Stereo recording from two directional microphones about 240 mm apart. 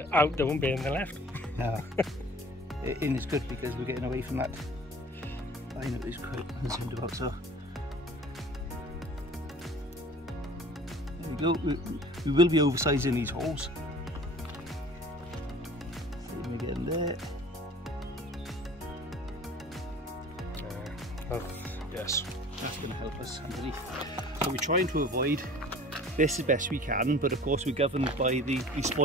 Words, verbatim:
Out, there won't be anything left. No. And it's good because we're getting away from that line that was quite concerned about, so. There we go. We, we will be oversizing these holes. Let me get in there. Uh, yes. That's going to help us underneath. So we're trying to avoid this as best we can, but of course we're governed by the, the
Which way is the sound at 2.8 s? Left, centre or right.
Centre.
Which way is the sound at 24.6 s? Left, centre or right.
Right.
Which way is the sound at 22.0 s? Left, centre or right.
Centre.